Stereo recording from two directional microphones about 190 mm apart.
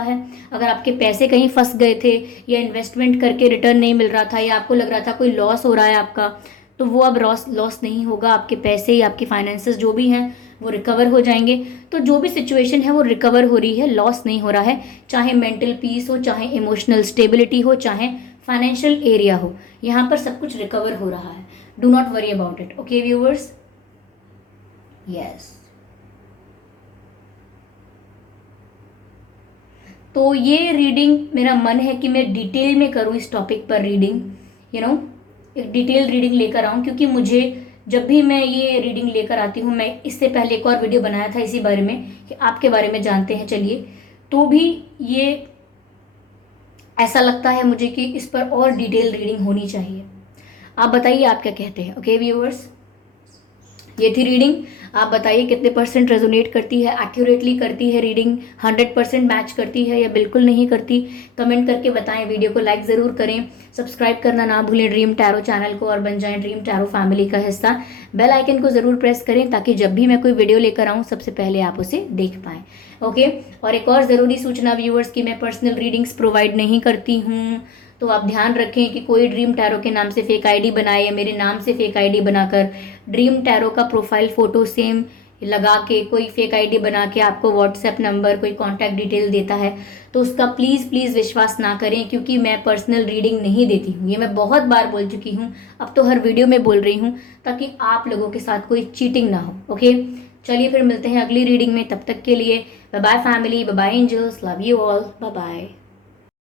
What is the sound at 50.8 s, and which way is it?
A woman's voice, 50° left (ahead or behind).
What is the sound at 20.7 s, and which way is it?
Speech, 30° left (ahead or behind).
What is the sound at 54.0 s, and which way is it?
A woman's voice, 50° left (ahead or behind).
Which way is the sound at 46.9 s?
50° left (ahead or behind).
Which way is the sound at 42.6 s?
50° left (ahead or behind).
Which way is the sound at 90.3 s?
40° left (ahead or behind).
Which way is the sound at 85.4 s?
50° left (ahead or behind).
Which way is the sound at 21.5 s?
50° left (ahead or behind).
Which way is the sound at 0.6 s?
50° left (ahead or behind).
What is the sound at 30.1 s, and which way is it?
A woman's voice, 50° left (ahead or behind).